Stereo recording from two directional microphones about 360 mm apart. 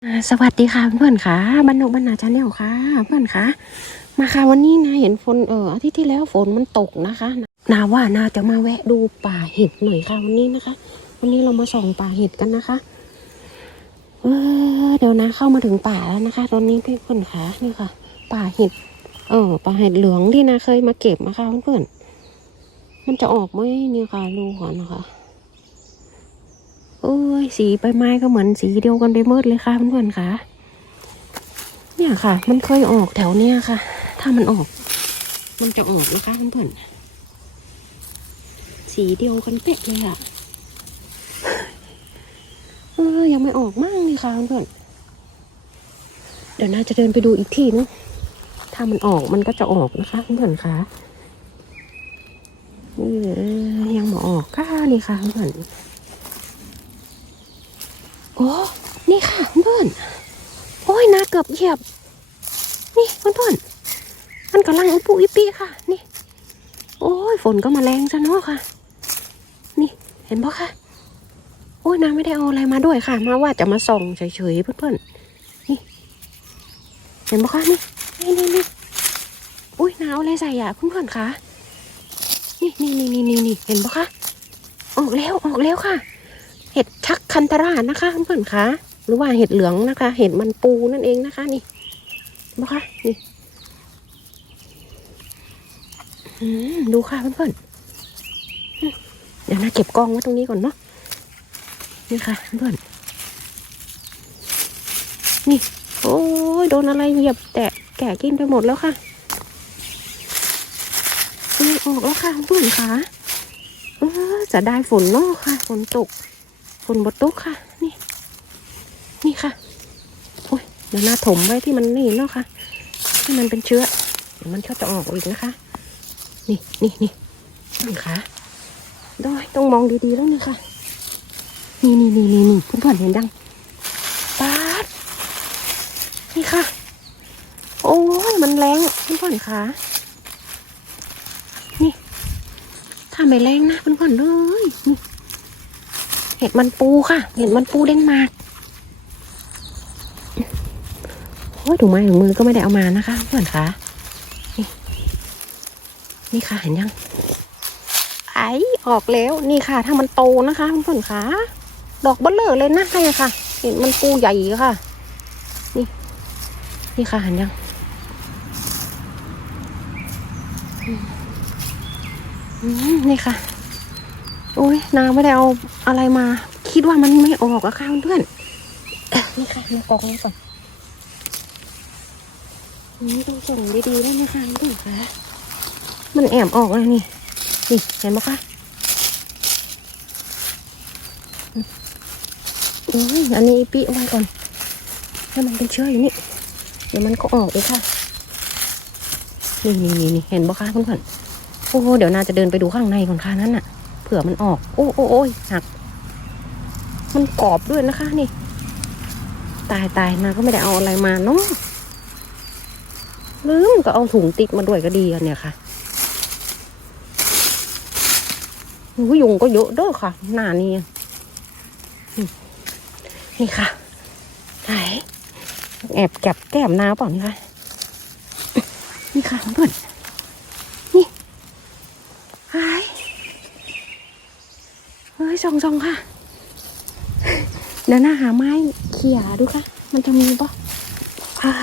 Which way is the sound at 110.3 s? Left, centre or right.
Centre.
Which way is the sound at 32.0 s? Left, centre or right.
Centre.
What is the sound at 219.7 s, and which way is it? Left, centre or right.
Speech, centre.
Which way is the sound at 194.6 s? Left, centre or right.
Centre.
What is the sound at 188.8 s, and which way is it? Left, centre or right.
Crumpling, centre.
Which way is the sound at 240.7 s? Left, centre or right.
Centre.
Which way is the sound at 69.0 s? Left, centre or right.
Centre.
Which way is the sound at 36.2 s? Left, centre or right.
Centre.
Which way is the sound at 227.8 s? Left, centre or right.
Centre.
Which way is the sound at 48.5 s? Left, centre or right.
Centre.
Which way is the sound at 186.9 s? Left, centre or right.
Centre.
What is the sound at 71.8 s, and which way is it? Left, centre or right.
Speech, centre.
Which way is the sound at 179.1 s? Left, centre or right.
Centre.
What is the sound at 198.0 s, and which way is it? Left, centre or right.
Crumpling, centre.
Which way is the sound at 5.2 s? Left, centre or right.
Right.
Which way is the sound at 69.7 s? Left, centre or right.
Centre.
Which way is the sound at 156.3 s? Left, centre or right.
Centre.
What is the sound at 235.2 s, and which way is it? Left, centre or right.
Speech, centre.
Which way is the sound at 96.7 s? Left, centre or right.
Centre.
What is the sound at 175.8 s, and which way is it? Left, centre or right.
Speech, centre.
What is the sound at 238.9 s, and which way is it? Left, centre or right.
Speech, centre.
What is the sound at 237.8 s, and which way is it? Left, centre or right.
Speech, centre.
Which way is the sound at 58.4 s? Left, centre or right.
Centre.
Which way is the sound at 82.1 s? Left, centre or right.
Centre.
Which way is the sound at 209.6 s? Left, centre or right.
Centre.